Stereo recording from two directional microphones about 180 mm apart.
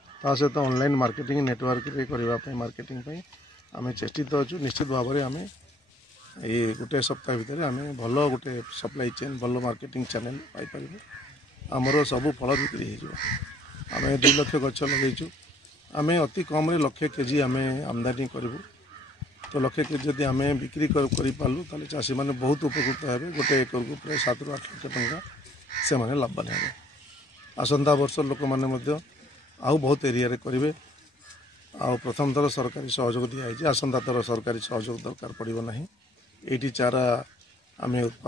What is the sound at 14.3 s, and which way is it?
Speech, 30° left (ahead or behind).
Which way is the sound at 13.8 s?
20° left (ahead or behind).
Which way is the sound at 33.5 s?
35° left (ahead or behind).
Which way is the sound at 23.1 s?
20° left (ahead or behind).